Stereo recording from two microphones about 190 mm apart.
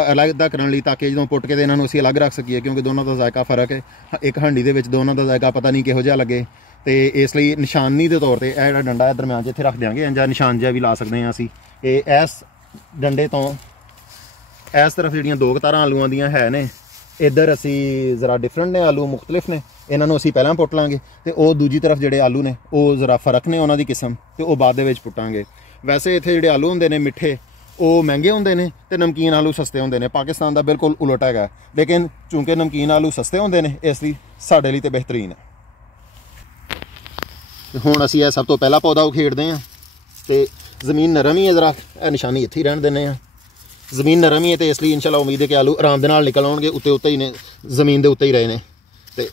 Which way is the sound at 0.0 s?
45° left (ahead or behind).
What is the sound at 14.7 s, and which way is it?
Speech, 50° left (ahead or behind).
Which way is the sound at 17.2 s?
50° left (ahead or behind).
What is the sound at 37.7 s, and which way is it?
Speech, 20° left (ahead or behind).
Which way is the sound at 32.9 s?
40° left (ahead or behind).